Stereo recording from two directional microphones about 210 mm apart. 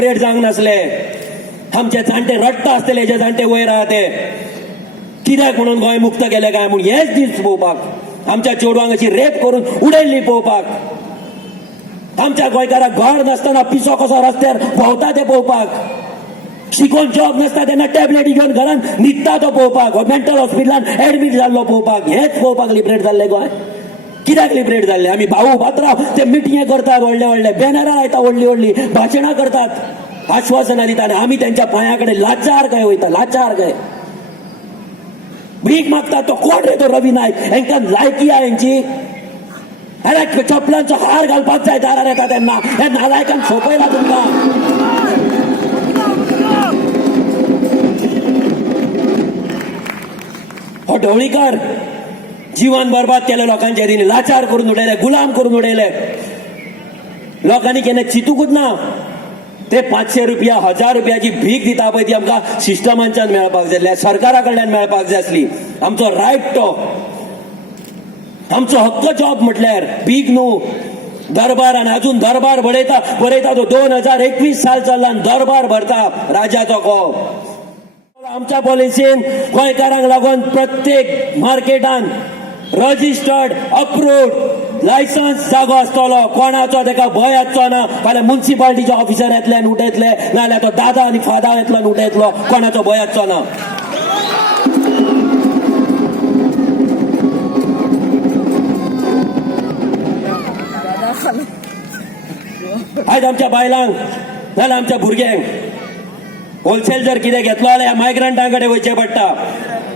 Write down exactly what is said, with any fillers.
rate जावंक नासले आमचे जाणटे रडटा आसतले जे जाणटे वयर आहा ते कित्याक म्हणून गोंय मुक्त केले काय म्हणून हेच दीस पळोवपाक आमच्या चेडवांक अशी रेप करून उडयल्ली पळोवपाक आमच्या गोंयकारांक घर नासतना पिसो कसो रस्त्यार भोंवता ते पळोवपाक शिकून जॉब नासता तेन्ना टॅबलेटी घेवन घरान न्हिदता तो पळोवपाक मेंटल हॉस्पिटलान एडमीट जाल्लो पळोवपाक हेच पळोवपाक लिबरेट जाल्ले गोंय कित्याक लिबरेट जाल्ले आमी भाऊ भात्राव ते मिटिंगे करतात व्हडले व्हडले बॅनरां लायता व्हडली व्हडली भाशणां करतात आश्वासनां दिता आनी आमी तेंच्या पांया कडेन लाचार काय वयता लाचार काय भीक मागता तो कोण रे तो रवी नायक हांकां लायकी आहा हेंची अरे चपलांचो हार घालपाक जाय दारार येता तेन्ना हे नालायकांक सोपयला तुमकां हो ढवळीकर जीवन बर्बाद केले लोकांचे दिनी लाचार करून उडयले गुलाम करून उडयले लोकांनी केन्ना चिंतूकूच ना ते पांचशे रुपया हजार रुपयाची भीक दिता पळय ती आमकां सिस्टमांच्यान मेळपाक जाय सरकारा कडल्यान मेळपाक जाय आसली आमचो रायट तो आमचो हक्क जॉब म्हटल्यार भीक न्हू दरबारान अजून दरबार बडयता बरयता तो दोन हजार एकवीस साल चल्ला आनी दरबार भरता राजाचो को आमच्या पॉलिसीन गोंयकारांक लागून प्रत्येक मार्केटान रजिस्टर्ड अप्रूव्ड लायसन्स जागो आसतलो कोणाचो ताका भंय आसचो ना फाल्यां म्युनिसिपालिटीचे ऑफिसर येतले आनी उठयतले नाजाल्यार तो दादा आनी फादर येतलो आनी उठयतलो कोणाचो भंय आसचो ना आयज आमच्या बायलांक नाजाल्यार आमच्या भुरग्यांक होलसेल जर कितें घेतलो जाल्यार मायग्रंटां कडेन वयचें पडटा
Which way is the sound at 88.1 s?
35° left (ahead or behind).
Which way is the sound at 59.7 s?
35° left (ahead or behind).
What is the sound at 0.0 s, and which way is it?
A man's voice, 35° left (ahead or behind).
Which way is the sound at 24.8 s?
35° left (ahead or behind).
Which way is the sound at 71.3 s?
35° left (ahead or behind).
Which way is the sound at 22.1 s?
35° left (ahead or behind).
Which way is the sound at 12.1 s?
35° left (ahead or behind).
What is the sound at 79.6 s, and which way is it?
A man's voice, 35° left (ahead or behind).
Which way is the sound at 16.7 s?
35° left (ahead or behind).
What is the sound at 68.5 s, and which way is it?
A man's voice, 35° left (ahead or behind).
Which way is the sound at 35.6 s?
35° left (ahead or behind).